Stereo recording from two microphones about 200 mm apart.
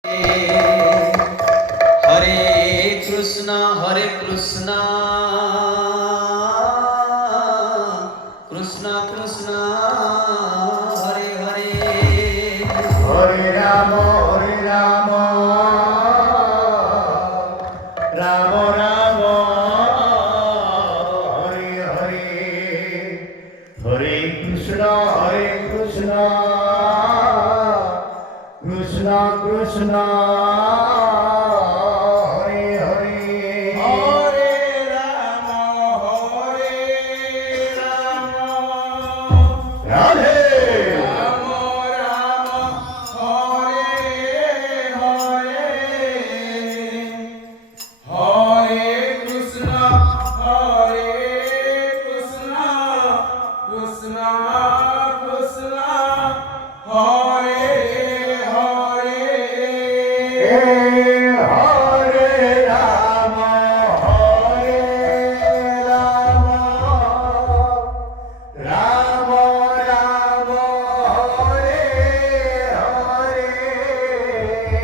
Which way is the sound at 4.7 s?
20° left (ahead or behind).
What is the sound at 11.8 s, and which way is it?
Heart sounds, 20° left (ahead or behind).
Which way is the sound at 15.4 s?
25° left (ahead or behind).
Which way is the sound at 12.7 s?
20° left (ahead or behind).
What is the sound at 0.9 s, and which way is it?
Tabla, 20° left (ahead or behind).